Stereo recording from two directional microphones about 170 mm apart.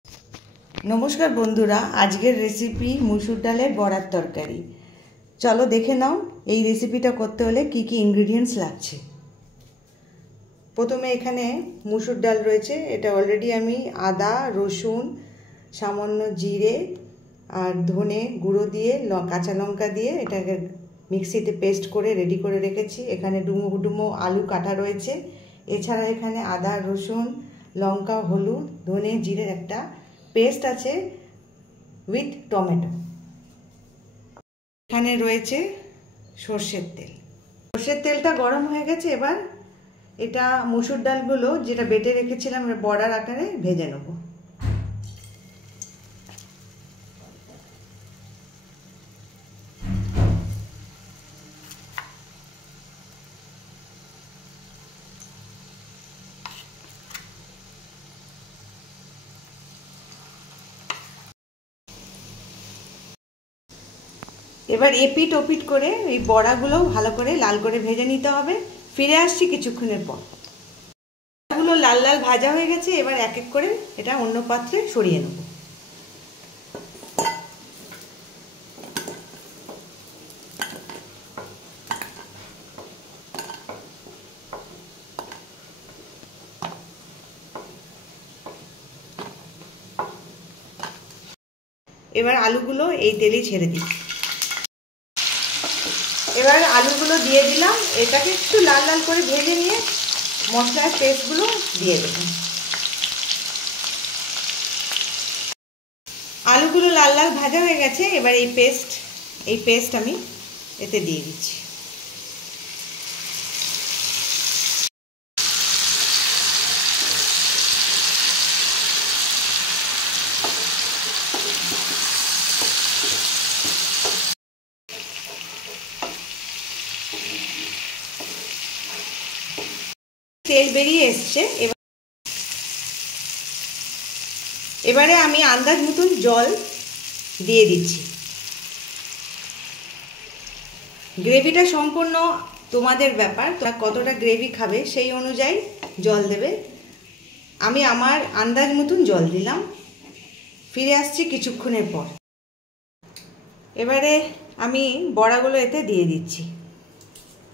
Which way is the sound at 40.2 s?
35° left (ahead or behind).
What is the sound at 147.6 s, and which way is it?
A woman's voice, 30° left (ahead or behind).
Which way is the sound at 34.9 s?
30° left (ahead or behind).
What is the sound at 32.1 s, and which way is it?
A woman's voice, 30° left (ahead or behind).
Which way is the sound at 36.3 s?
45° left (ahead or behind).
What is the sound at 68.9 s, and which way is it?
A woman's voice, 30° left (ahead or behind).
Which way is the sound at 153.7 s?
30° left (ahead or behind).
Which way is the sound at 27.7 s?
25° left (ahead or behind).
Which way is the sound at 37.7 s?
25° left (ahead or behind).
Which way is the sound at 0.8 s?
20° left (ahead or behind).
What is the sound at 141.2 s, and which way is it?
A woman's voice, 30° left (ahead or behind).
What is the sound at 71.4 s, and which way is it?
A woman's voice, 25° left (ahead or behind).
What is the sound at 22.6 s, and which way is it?
Speech, 20° left (ahead or behind).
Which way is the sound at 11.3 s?
15° left (ahead or behind).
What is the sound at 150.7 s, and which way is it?
A woman's voice, 25° left (ahead or behind).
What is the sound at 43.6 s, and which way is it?
Speech, 35° left (ahead or behind).